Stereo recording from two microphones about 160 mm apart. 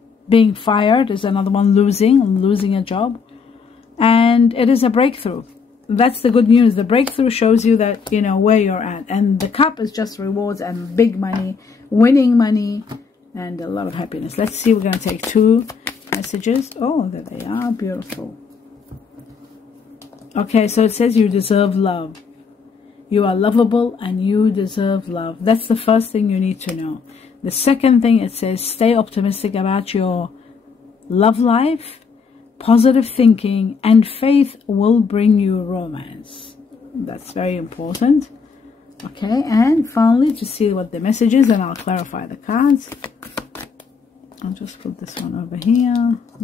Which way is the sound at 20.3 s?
40° left (ahead or behind).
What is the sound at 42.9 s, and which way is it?
Shuffling cards, 20° left (ahead or behind).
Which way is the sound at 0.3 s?
35° left (ahead or behind).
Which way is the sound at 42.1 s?
55° left (ahead or behind).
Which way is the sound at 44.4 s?
50° left (ahead or behind).